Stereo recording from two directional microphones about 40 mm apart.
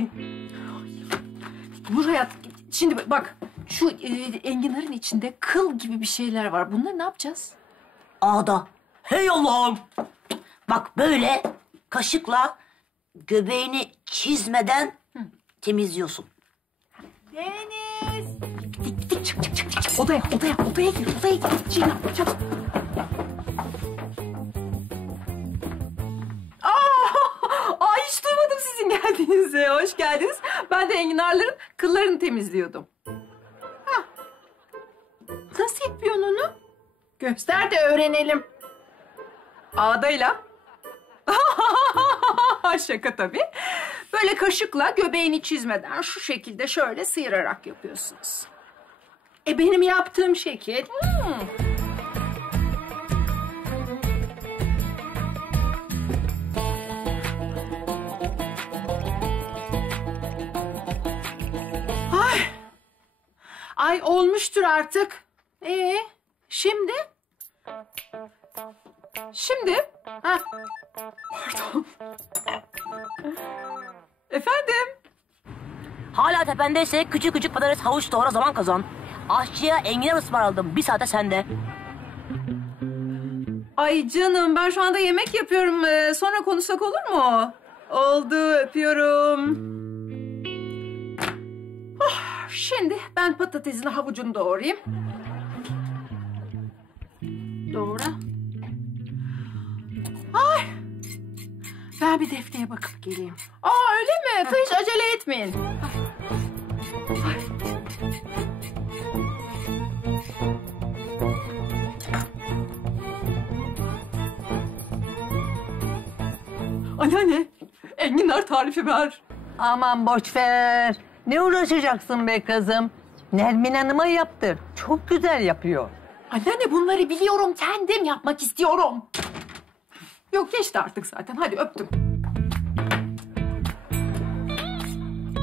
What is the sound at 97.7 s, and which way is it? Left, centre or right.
Speech, right.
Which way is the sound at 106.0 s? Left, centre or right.
Left.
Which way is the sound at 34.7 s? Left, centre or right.
Left.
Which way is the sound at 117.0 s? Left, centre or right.
Right.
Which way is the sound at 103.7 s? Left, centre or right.
Right.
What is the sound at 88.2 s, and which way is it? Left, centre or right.
Speech, right.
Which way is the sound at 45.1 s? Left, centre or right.
Right.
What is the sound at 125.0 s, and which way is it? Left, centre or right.
Speech, right.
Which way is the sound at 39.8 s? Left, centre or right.
Right.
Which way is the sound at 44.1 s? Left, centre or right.
Right.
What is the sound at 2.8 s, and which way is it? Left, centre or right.
Speech, right.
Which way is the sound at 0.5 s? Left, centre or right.
Right.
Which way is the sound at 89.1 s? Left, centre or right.
Right.